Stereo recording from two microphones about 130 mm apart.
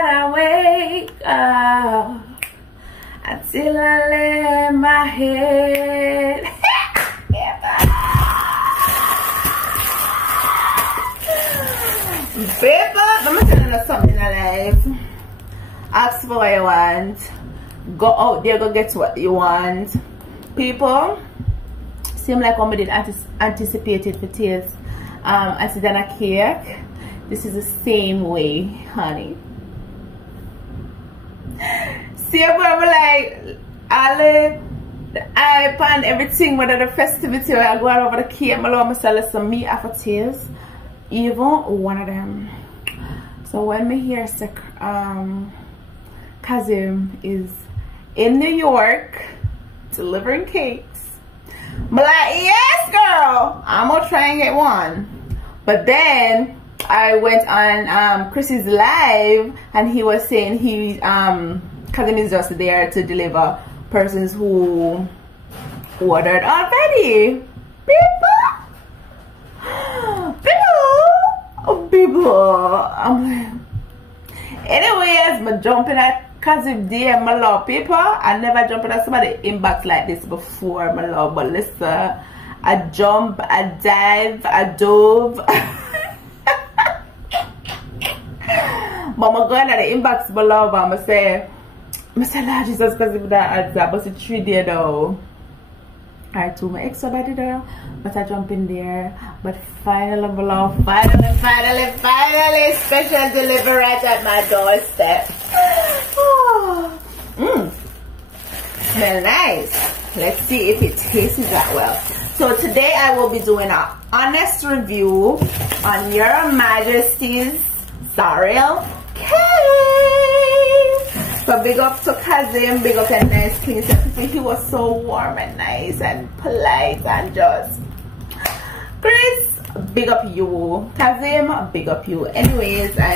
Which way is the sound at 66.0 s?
25° right (ahead or behind).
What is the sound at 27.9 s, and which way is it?
A woman's voice, 25° right (ahead or behind).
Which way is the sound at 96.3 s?
25° right (ahead or behind).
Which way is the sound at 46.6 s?
25° right (ahead or behind).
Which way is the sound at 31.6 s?
25° right (ahead or behind).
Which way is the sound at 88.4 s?
25° right (ahead or behind).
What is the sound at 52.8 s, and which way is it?
A woman's voice, 30° right (ahead or behind).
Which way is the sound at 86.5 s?
25° right (ahead or behind).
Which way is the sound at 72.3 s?
25° right (ahead or behind).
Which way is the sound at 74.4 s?
25° right (ahead or behind).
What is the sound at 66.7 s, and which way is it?
Dog, 25° right (ahead or behind).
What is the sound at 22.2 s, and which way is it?
A woman's voice, 25° right (ahead or behind).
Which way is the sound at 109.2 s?
25° right (ahead or behind).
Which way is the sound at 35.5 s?
25° right (ahead or behind).